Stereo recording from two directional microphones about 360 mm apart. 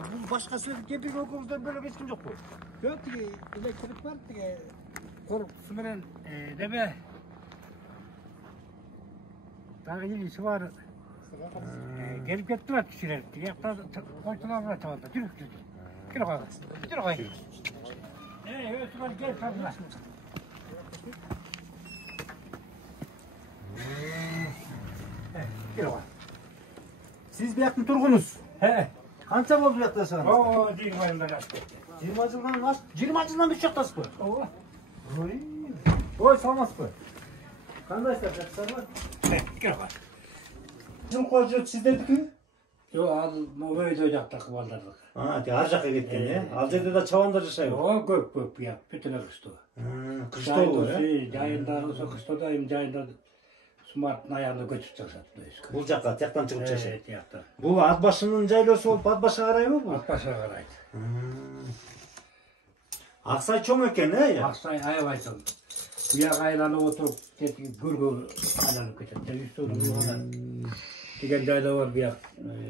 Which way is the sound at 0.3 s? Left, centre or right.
Centre.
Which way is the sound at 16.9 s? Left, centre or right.
Centre.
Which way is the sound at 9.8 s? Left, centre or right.
Centre.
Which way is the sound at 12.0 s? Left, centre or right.
Centre.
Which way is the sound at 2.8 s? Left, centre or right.
Centre.